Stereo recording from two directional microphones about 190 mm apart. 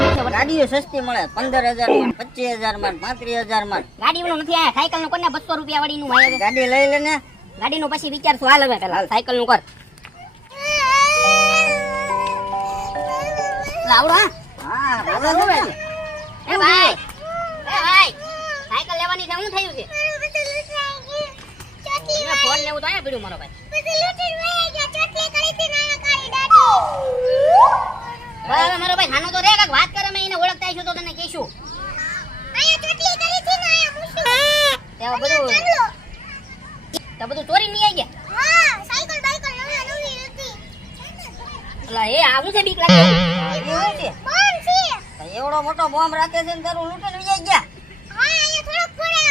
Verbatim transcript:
ગાડીઓ સસ્તી મળે પંદર હજાર માં, પચીસ હજાર માં, પાંત્રીસ હજાર માં. ગાડી નું નથી આ સાયકલ નું કોને બસો રૂપિયા વાળી નું આવે. ગાડી લઈ લે ને. ગાડી નું પછી વિચારશું. હાલ હવે પેલા સાયકલ નું કર. લાવડો હા હા બોલો એ ભાઈ એ ભાઈ સાયકલ લેવાની છે. શું થયું છે? ચોટલી ફોન લેવું તો આયા પડ્યું મારો ભાઈ. પછી લૂટી વહી ગયો. ચોટલી કરી થી ના કાળી દાડી. બરાબર મારો ભાઈ હાનો તો રે કાક વાત કરે. મેં એને ઓળખતા છું તો તને કહીશું. આયા ચોટલી કરી થી ના આયા મુસુ. તે બધું તો બધું ચોરી ની આવી ગયા. હા સાયકલ બાઈકલ નવી નવી હતી. અલા એ આવું છે બીક લાગે. એવું છે બોમ્બ છે. એવડો મોટો બોમ્બ રાખે છે ને તારું લૂટીને વહી ગયા.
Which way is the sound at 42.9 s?
Centre (ahead or behind).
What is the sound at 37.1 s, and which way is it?
Children playing, 5° left (ahead or behind).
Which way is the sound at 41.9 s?
5° left (ahead or behind).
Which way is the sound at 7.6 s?
10° right (ahead or behind).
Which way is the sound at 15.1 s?
15° left (ahead or behind).